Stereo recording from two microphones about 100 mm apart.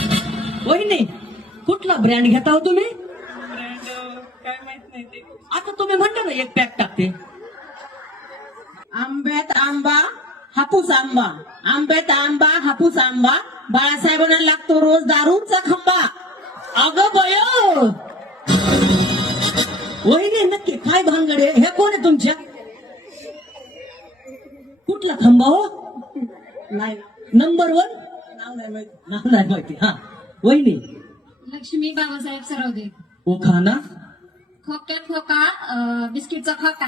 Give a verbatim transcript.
वहिनी कुठला ब्रँड घेता हो तुम्ही? काय माहित नाही ते. आता तुम्ही म्हणता ना एक पॅक टाकते. आंब्यात आंबा हापूस आंबा, आंब्यात आंबा हापूस आंबा, बाळासाहेबांना लागतो रोज दारूचा खंबा. अगं बयो वहिनी नक्की काय भानगडे? हे कोण आहे तुमच्या? कुठला खंबा हो? नाही नंबर वन नाव नाही माहिती. नाव नाही माहिती. हा वहिनी लक्ष्मी बाबासाहेब सरावदे. ओखाना खोक्यात खोका बिस्किटचा खोका.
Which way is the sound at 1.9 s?
65° right (ahead or behind).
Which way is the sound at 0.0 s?
65° right (ahead or behind).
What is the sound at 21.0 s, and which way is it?
A woman's voice, 60° right (ahead or behind).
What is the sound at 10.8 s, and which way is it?
A man's voice, 60° right (ahead or behind).